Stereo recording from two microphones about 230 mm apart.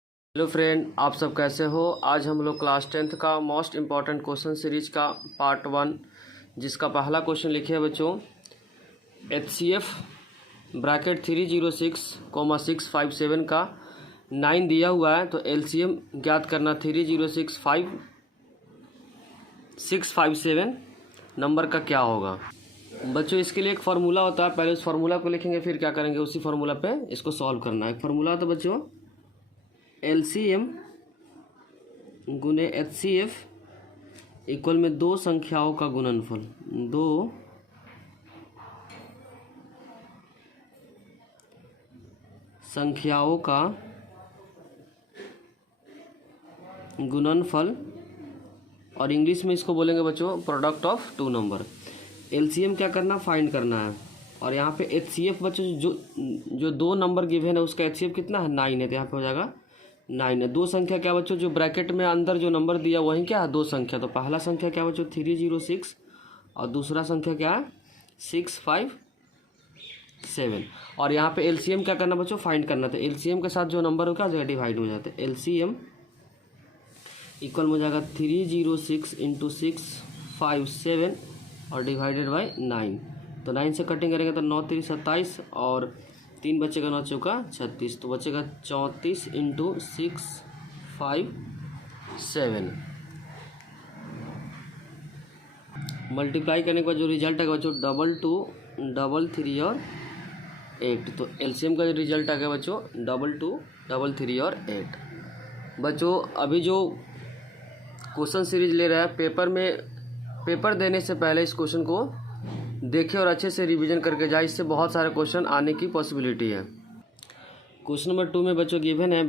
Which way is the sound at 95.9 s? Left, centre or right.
Left.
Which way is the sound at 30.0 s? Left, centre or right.
Left.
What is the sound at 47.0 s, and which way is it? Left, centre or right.
Speech, left.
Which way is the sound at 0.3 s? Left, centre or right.
Centre.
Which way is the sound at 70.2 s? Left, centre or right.
Left.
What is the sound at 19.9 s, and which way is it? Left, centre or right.
Speech, left.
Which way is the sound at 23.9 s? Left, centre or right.
Left.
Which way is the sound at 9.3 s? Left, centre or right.
Left.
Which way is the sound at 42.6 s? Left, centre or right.
Left.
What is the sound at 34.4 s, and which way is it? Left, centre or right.
Speech, left.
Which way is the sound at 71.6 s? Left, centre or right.
Left.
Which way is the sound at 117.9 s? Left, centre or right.
Left.